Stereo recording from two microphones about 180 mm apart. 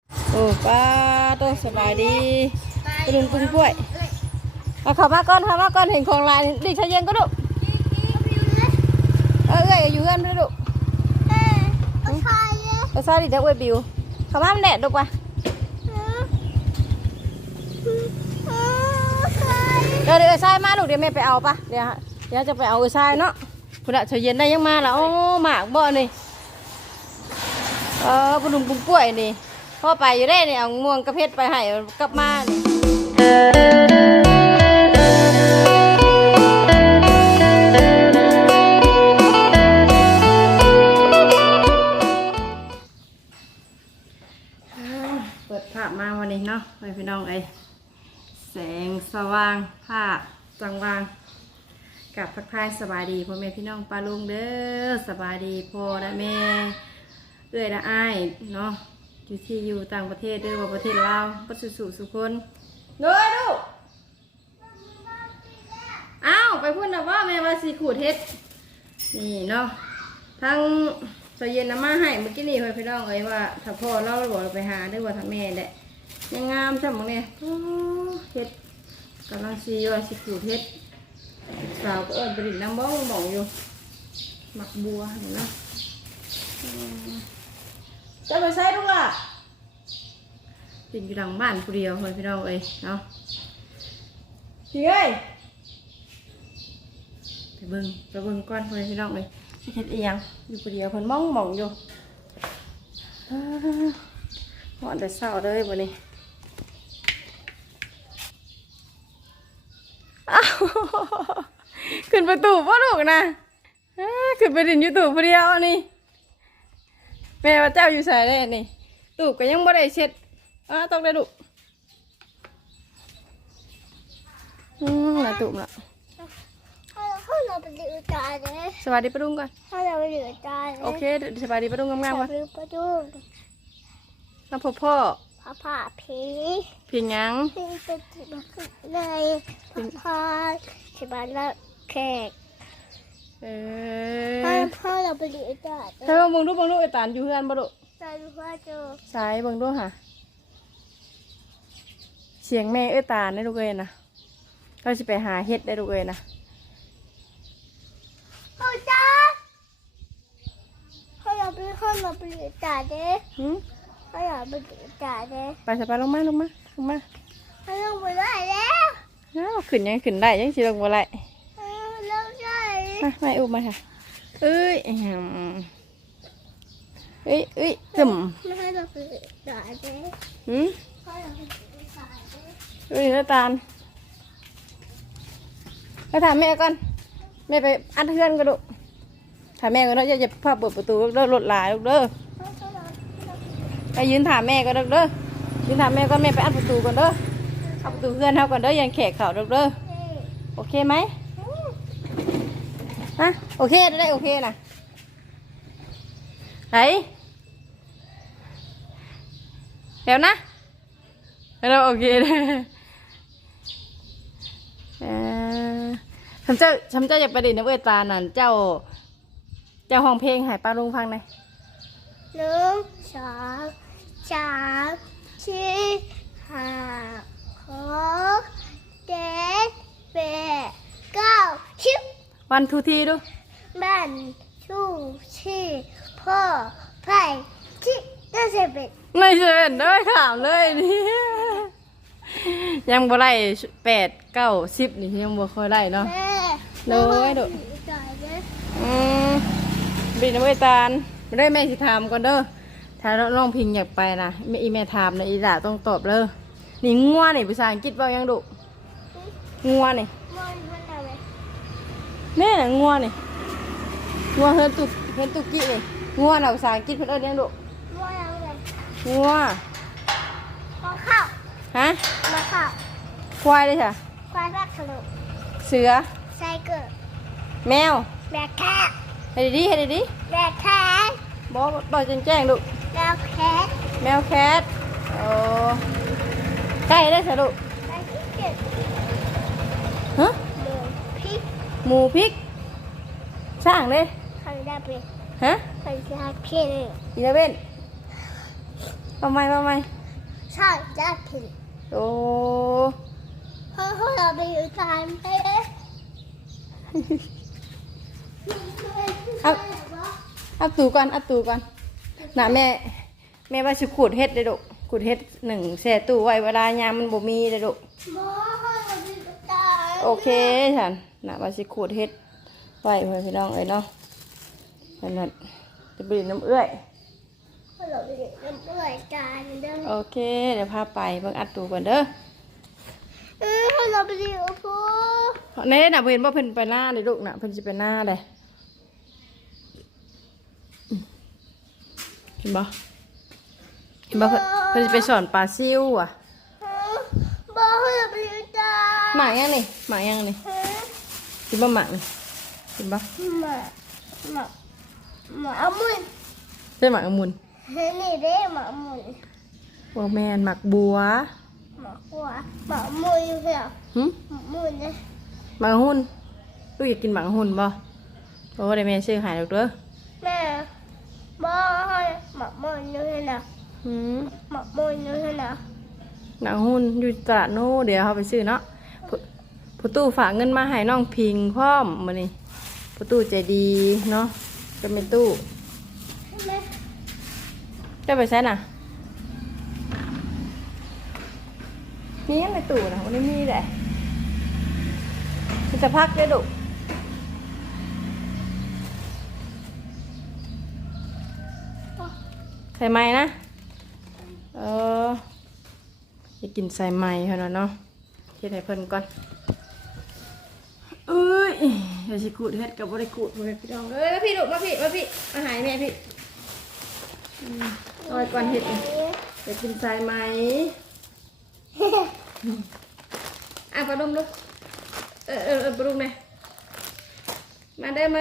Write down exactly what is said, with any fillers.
โอ้ป้าโตสบายดีกระดุมกุ้งกล้วยเอาเข้ามาก่อนเข้ามาก่อนเห็นของลายดิชายเย็นก็ดุเออเอ้ยอยู่กันด้วยดุก็ใส่ดิเดี๋ยวเอ้ยบิวเข้ามามันแดดดุป่ะเดี๋ยวเดี๋ยวใส่มาลูกเดี๋ยวแม่ไปเอาป่ะเดี๋ยวเดี๋ยวจะไปเอาใส่เนาะคุณอะชายเย็นได้ยังมาแล้วโอ้หมากบ่นี่เออกระดุมกุ้งกล้วยนี่พ่อไปอยู่ได้เนี่ยเอาม่วงกระเพชรไปให้กลับมาเปิดภาพมาวันนี้เนาะไปพี่น้องไอแสงสว่างภาพจังวางกับทักทายสบายดีพ่อแม่พี่น้องปลาลุงเด้อสบายดีพ่อและแม่เอื้อยและอ้ายเนาะอยู่ที่อยู่ต่างประเทศด้วยว่าประเทศลาวก็สุสุสุคนเด้อดูอ้าวไปพูดนะว่าแม่ว่าสีขูดเฮ็ดนี่เนาะทั้งตอนเย็นน้ำมาให้เมื่อกี้นี่พี่น้องเอ้ยว่าถ้าพ่อเราหลวงไปหาด้วยว่าถ้าแม่แหละยังงามใช่ไหมเนี่ยเฮ็ดกำลังซีว่าสีขูดเฮ็ดสาวก็เอิญไปดินน้ำบ้องบ้องอยู่หมักบัวเห็นไหมจะไปใส่ทุกละติดอยู่หลังบ้านคนเดียวเลยพี่น้องเอ้ยเนาะพี่เอ้ยไปเบิ้งไปเบิ้งก้อนเลยพี่น้องเลยจะเห็ดเอียงอยู่คนเดียวคนมองมองอยู่หอนแต่เศร้าเลยวันนี้ขึ้นประตูพ่อลูกนะขึ้นไปดินอยู่ตู้คนเดียวนี่แม่ว่าเจ้าอยู่ใส่ได้นี่ตูบก็ยังไม่ได้เช็ดอ่ะต้องได้ดุอืมน่าตูบละสวัสดีป้าดุงก่อนโอเคสวัสดีป้าดุงงามๆก่อนน้ำพ่อพ่อพ่อพ่อผีผียังผีเป็นจิบขึ้นเลยพ่อพ่อจิบละแขกเออพ่อเราไปดูไอ้ตาใช่บังดูบังดูไอ้ตาอยู่เฮือนบ่ดุใช่ดูพ่อโจใช่บังดูค่ะเสียงแม่ไอ้ตาได้ดูเลยนะเราจะไปหาเห็ดได้ดูเลยนะพ่อจ้าพ่อเราไปพ่อเราไปดูไอ้ตาเด้พ่อเราไปดูไอ้ตาเด้ไปสบายลงมาลงมาลงมาพ่อลงไปได้แล้วน้าขึ้นยังขึ้นได้ยังสิลงไปไรไม่อุ้มมาค่ะเอ้ยเอ้ยเอ้ยจุ่มไม่ให้เราไปด่าเจ๊หืมเอ้ยน้าตาลไปถามแม่ก่อนแม่ไปอัดเพื่อนก็ดูถามแม่ก็ได้จะพาเปิดประตูเด้อรถหลายลูกเด้อไปยืนถามแม่ก็ได้เด้อยืนถามแม่ก็แม่ไปอัดประตูก่อนเด้อเอาประตูเพื่อนเท่ากันเด้อยังแขกเข่าเด้อโอเคไหมฮะโอเคได้โอเคนะไหนเดี๋ยวนะเราโอเคเลยฉันเจ้าฉันเจ้าอยากไปดินน้ำเวตานั่นเจ้าเจ้าห้องเพลงหายปลาลุงฟังหน่อย หนึ่งสองสามสี่ห้าหกเจ็ดแปดเก้าสิบวันทูทีดูบันทูทีพ่อไผ่ที่น่าจะเป็นไม่ใช่เป็นด้วยถามเลยนี่ยังบ่ได้แปดเก้าสิบนี่ยังบ่ค่อยได้เนาะเลยดูอืมบินน้ำใบตาลไม่ได้แม่สิถามก่อนเด้อถ้าน้องพิงอยากไปนะแม่อีแม่ถามนะอีด่าต้องตอบเลยนี่งัวนี่ภาษาอังกฤษว่ายังดุงัวนี่แม่น่ะงัวนี่งัวเฮิร์ตุกเฮิร์ตุกี้นี่งัวน่ะภาษาอังกฤษเพิ่นเอิ้นยังดุงัวยังไงงัวมาข้าวฮะมาข้าวควายเลยค่ะควายรักขนมเสือไซเกิลแมวแบกแคทให้ดีให้ดีแบกแคทบอกบอกแจ้งแจ้งดุแมวแคทแมวแคทโอ้ไก่ได้สิดุไก่พริกฮะหมูพริกหมูพริกสร้างเลยขันดาเป็นฮะขันดาเป็นอีดาเป็นทำไมทำไมสร้างดาเป็นโอ้เพราะเราไปอยู่ทานไปเลยเอาเอาตูก่อนเอาตูก่อนน่ะแม่แม่ว่าสิขูดเฮ็ดได้ดุขูดเฮ็ดหนึ่งแช่ตู้ไว้เวลายามมันบ่มีได้ดุโอเคฉันน่ะว่าสิขูดเฮ็ดไว้เพื่อนพี่น้องเอ้ยเนาะนั่นน่ะจะไปน้ำเอื้อยน้ำเอื้อยจานเด้อโอเคเดี๋ยวพาไปเพิ่งอัดตูก่อนเด้อเออให้เราไปดีโอ้พ่อเน่น่ะเห็นว่าเพิ่นไปหน้าเลยลูกน่ะเพิ่นจะไปหน้าเลยเห็นบ่เห็นบ่เพิ่นจะไปสอนปลาซิวอ่ะบ่ให้เราไปดีจ้าหมายังนี่หมายังนี่เห็นบ่หมาเห็นบ่หมาหมาหมาอมุนใช่หมาอมุนนี่เด้หมาอมุนบ่แม่นหมักบัวหมาบัวหมามุนอยู่เหรอหึหมามุนเนี่ยหมาหุ่นลูกอยากกินหมาหุ่นบ่โอ้ได้แม่ซื้อหายแล้วเด้อแม่บ่ให้หมามุนอยู่เหรอหืมหมามุนอยู่เหรอหนังหุ่นอยู่ตลาดโน่เดี๋ยวเขาไปซื้อเนาะผู้ตู้ฝากเงินมาให้น้องพิงพร้อมมานี่ผู้ตู้ใจดีเนาะจะเป็นตู้ได้ไปใช้น่ะนี่ยังในตู้นะวันนี้มีแหละจะพักได้ดุใส่ไม้นะเออจะกินใส่ไม้เท่านั้นเนาะเฮ็ดให้เพิ่นก่อนเอ้ยเดี๋ยวสิกูดเฮ็ดกับบริกูดบริพี่น้องเอ้ยมาพี่ดุมาพี่มาพี่มาหายแม่พี่เอาไว้ก่อนเฮ็ดจะกินใส่ไม้อ่ะปลาดุมลูกเออเออปลาดุมไหมมาได้ไหม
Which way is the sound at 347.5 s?
20° left (ahead or behind).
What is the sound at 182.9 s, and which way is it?
A woman's voice, 10° left (ahead or behind).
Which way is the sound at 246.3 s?
25° left (ahead or behind).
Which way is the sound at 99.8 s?
5° left (ahead or behind).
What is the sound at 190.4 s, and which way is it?
Speech, 20° left (ahead or behind).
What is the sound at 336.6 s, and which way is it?
A woman's voice, 25° left (ahead or behind).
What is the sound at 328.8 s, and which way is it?
A child's voice, 45° right (ahead or behind).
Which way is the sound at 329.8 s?
5° left (ahead or behind).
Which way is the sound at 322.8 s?
30° left (ahead or behind).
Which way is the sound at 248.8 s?
5° left (ahead or behind).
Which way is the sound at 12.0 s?
15° right (ahead or behind).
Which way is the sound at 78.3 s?
20° right (ahead or behind).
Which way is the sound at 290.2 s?
20° left (ahead or behind).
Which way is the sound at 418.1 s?
10° left (ahead or behind).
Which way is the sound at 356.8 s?
20° left (ahead or behind).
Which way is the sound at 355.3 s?
10° left (ahead or behind).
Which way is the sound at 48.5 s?
5° right (ahead or behind).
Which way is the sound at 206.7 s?
5° left (ahead or behind).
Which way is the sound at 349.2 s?
25° left (ahead or behind).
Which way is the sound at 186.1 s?
15° left (ahead or behind).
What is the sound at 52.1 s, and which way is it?
A woman's voice, 10° right (ahead or behind).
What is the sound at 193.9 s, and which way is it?
A woman's voice, 10° left (ahead or behind).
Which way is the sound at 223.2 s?
15° left (ahead or behind).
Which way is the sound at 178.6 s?
60° right (ahead or behind).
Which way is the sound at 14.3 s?
10° right (ahead or behind).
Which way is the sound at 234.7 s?
10° left (ahead or behind).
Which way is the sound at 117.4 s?
5° left (ahead or behind).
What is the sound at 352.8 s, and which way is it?
A woman's voice, 10° left (ahead or behind).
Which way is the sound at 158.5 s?
10° left (ahead or behind).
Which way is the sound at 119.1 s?
40° left (ahead or behind).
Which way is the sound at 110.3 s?
5° left (ahead or behind).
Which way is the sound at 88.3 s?
15° right (ahead or behind).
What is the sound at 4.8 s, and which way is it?
Speech, 20° right (ahead or behind).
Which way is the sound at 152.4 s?
15° left (ahead or behind).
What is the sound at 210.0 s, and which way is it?
A woman's voice, centre (ahead or behind).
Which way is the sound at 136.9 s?
5° right (ahead or behind).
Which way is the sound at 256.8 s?
10° left (ahead or behind).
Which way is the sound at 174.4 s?
60° right (ahead or behind).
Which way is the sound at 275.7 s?
5° left (ahead or behind).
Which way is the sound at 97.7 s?
5° right (ahead or behind).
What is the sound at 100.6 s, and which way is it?
Speech, 25° left (ahead or behind).